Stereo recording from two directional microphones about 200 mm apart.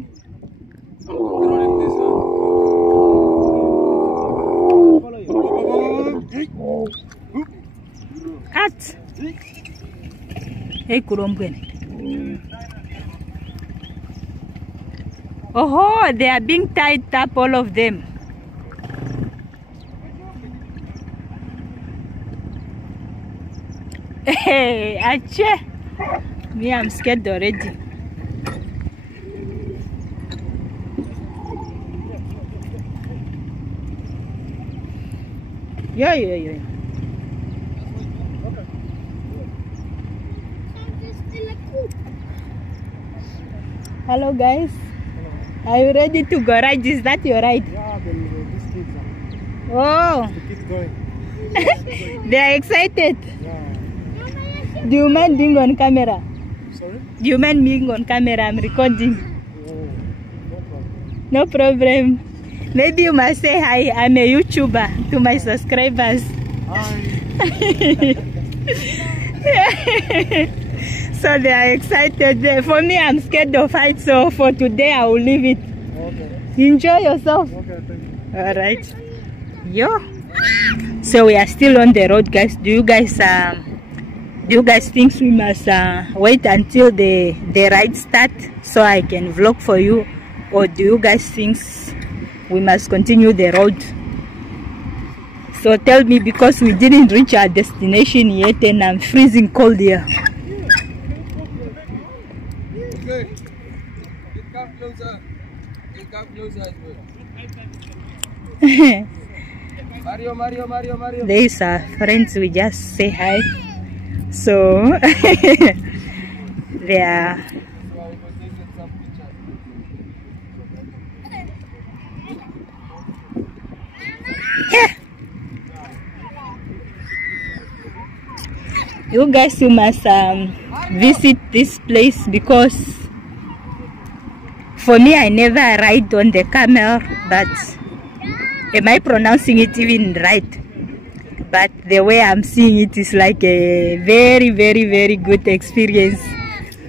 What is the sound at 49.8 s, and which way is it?
Speech, centre (ahead or behind).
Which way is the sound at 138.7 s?
5° right (ahead or behind).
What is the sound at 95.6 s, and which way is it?
Speech, centre (ahead or behind).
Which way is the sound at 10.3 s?
45° right (ahead or behind).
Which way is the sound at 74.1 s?
5° left (ahead or behind).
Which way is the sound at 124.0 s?
60° right (ahead or behind).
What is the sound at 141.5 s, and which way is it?
Speech, 10° right (ahead or behind).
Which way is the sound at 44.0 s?
15° left (ahead or behind).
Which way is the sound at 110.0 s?
5° right (ahead or behind).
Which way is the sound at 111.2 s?
15° right (ahead or behind).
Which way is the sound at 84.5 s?
10° right (ahead or behind).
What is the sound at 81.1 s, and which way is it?
Speech, 5° right (ahead or behind).